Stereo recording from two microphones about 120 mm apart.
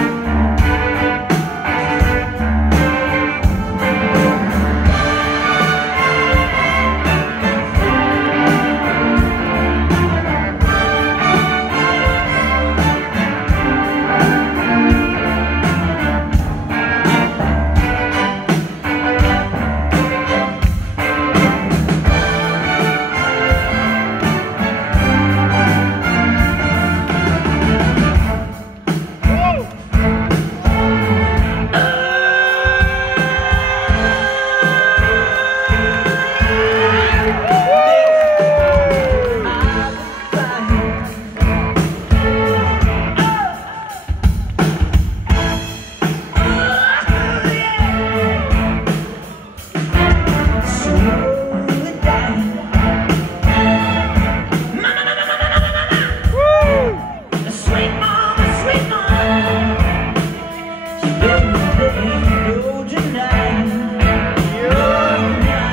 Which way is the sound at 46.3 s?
20° right (ahead or behind).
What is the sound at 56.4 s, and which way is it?
Music, 10° left (ahead or behind).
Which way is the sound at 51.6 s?
25° right (ahead or behind).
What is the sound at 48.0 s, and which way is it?
Music, 20° right (ahead or behind).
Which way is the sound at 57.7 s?
15° right (ahead or behind).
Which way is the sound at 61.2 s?
15° right (ahead or behind).